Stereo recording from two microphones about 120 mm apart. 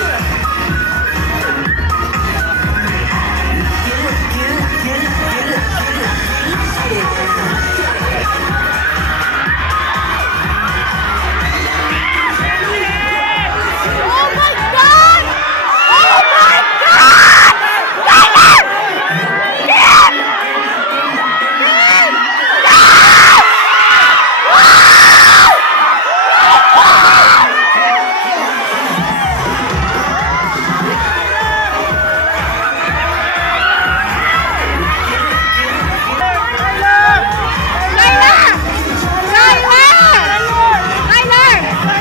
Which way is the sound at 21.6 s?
40° left (ahead or behind).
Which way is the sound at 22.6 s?
30° left (ahead or behind).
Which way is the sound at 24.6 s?
40° left (ahead or behind).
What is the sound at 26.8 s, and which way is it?
Crowd, 40° left (ahead or behind).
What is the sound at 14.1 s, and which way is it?
Music, 30° left (ahead or behind).